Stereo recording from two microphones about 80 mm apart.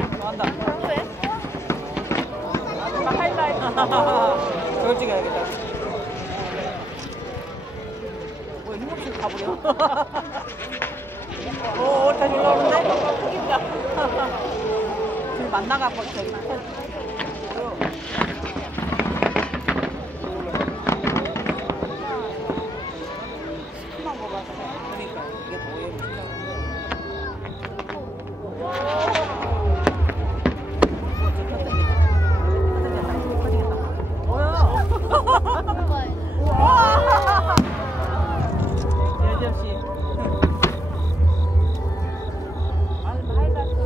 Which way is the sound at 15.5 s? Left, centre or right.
Right.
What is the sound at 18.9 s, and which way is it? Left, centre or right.
Fireworks, centre.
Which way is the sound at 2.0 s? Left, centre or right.
Left.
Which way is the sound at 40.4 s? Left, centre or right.
Right.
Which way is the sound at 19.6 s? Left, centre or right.
Centre.